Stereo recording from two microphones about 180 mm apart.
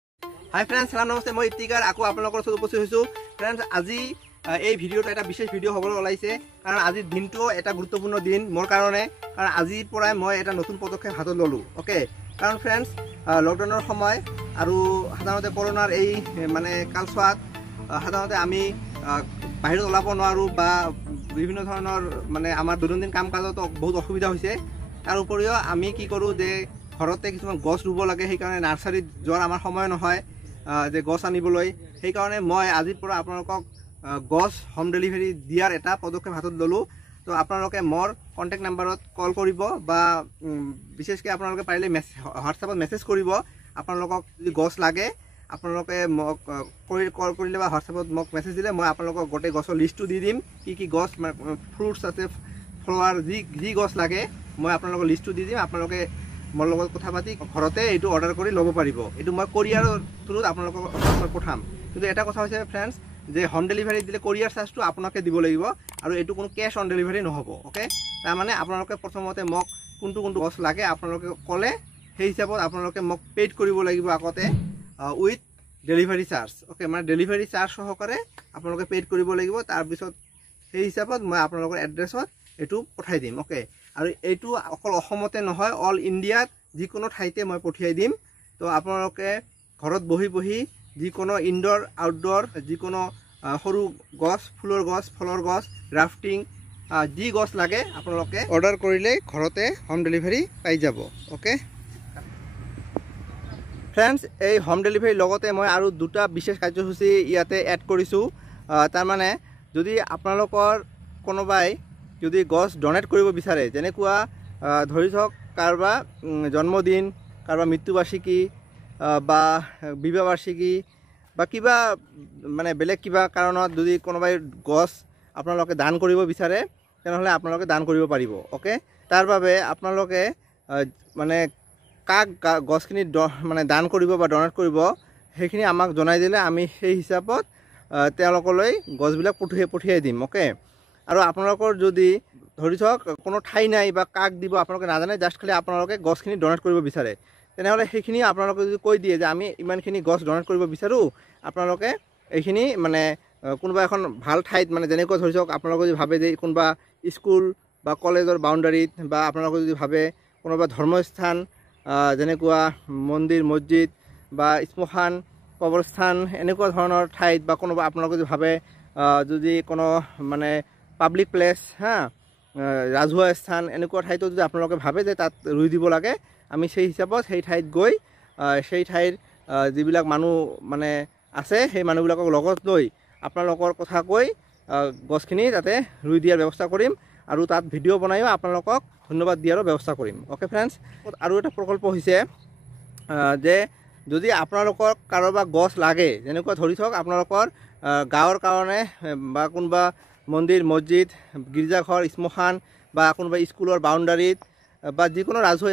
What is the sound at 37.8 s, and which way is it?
A man's voice, 5° right (ahead or behind).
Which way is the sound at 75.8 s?
10° left (ahead or behind).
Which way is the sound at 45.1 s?
Centre (ahead or behind).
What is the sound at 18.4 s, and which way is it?
A man's voice, 15° left (ahead or behind).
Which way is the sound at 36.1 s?
Centre (ahead or behind).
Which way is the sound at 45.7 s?
Centre (ahead or behind).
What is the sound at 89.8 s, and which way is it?
A man's voice, 5° right (ahead or behind).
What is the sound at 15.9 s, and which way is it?
Music, 20° left (ahead or behind).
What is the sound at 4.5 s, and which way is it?
A man's voice, centre (ahead or behind).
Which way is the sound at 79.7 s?
20° left (ahead or behind).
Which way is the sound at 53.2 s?
10° left (ahead or behind).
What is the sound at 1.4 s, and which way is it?
A man's voice, 15° left (ahead or behind).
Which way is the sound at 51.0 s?
Centre (ahead or behind).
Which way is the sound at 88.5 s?
Centre (ahead or behind).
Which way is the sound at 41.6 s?
Centre (ahead or behind).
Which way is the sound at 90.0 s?
10° left (ahead or behind).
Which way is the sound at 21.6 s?
5° right (ahead or behind).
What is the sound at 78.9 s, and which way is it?
Speech, 20° left (ahead or behind).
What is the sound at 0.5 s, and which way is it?
A man's voice, centre (ahead or behind).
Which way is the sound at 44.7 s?
15° left (ahead or behind).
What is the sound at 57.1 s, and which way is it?
Speech, 10° left (ahead or behind).